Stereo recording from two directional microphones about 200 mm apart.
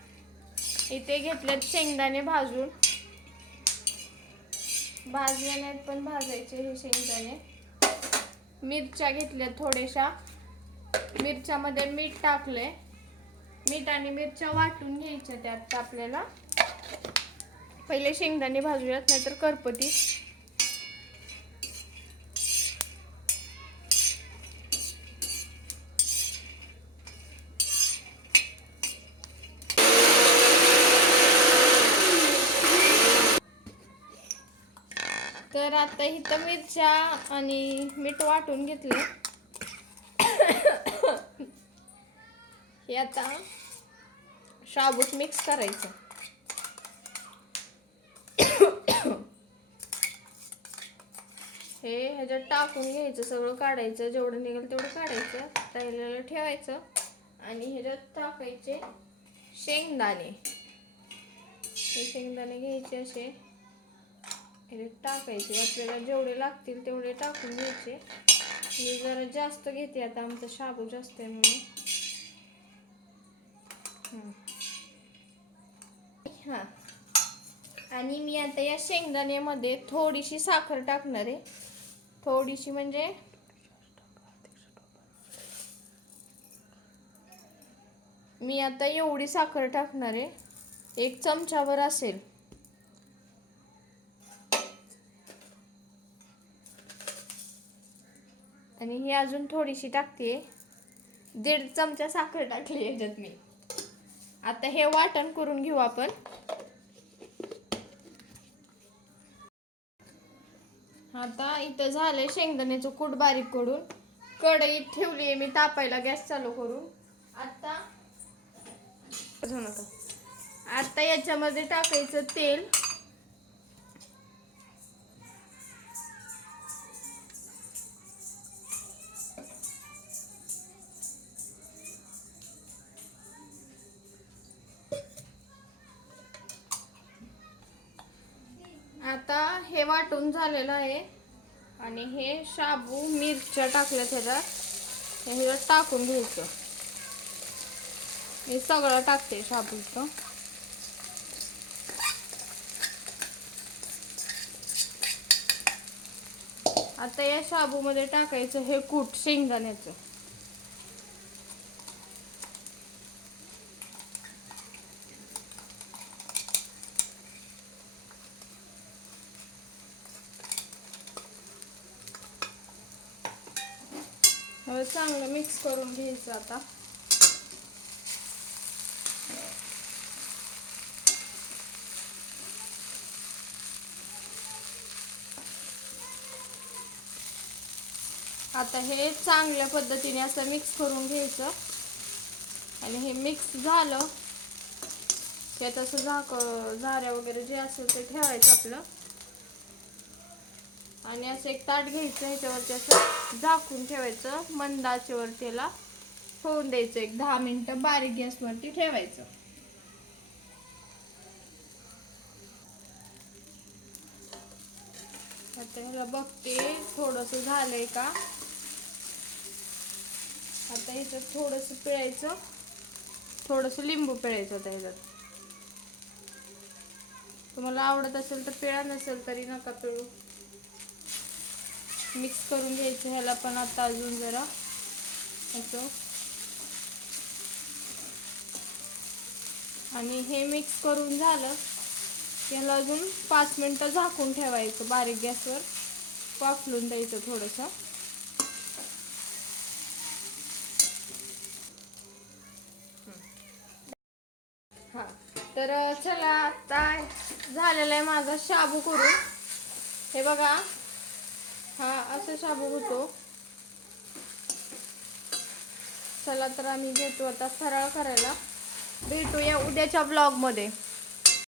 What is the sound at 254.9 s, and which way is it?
Music, 25° left (ahead or behind).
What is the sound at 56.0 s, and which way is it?
A woman's voice, 40° left (ahead or behind).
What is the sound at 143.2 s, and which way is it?
Frying, 30° left (ahead or behind).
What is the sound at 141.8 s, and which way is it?
A woman's voice, 35° left (ahead or behind).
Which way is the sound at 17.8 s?
5° right (ahead or behind).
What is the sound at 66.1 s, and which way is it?
A woman's voice, 50° left (ahead or behind).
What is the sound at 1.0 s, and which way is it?
Speech, centre (ahead or behind).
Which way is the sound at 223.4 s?
15° left (ahead or behind).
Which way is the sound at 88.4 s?
20° left (ahead or behind).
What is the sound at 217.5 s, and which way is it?
Frying, 35° left (ahead or behind).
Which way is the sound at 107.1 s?
Centre (ahead or behind).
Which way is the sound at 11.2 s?
20° right (ahead or behind).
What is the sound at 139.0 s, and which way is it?
A child's voice, 15° left (ahead or behind).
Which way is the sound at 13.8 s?
40° right (ahead or behind).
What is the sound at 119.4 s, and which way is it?
A woman's voice, centre (ahead or behind).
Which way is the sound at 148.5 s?
25° left (ahead or behind).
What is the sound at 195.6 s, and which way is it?
Stir, 20° left (ahead or behind).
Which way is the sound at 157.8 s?
30° left (ahead or behind).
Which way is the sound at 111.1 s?
30° left (ahead or behind).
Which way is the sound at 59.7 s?
50° left (ahead or behind).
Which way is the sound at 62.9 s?
45° left (ahead or behind).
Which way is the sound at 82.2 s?
15° left (ahead or behind).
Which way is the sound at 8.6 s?
25° right (ahead or behind).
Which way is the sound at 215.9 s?
35° left (ahead or behind).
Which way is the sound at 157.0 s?
15° left (ahead or behind).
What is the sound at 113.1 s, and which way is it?
A woman's voice, 20° left (ahead or behind).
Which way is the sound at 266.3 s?
20° left (ahead or behind).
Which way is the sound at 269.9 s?
Centre (ahead or behind).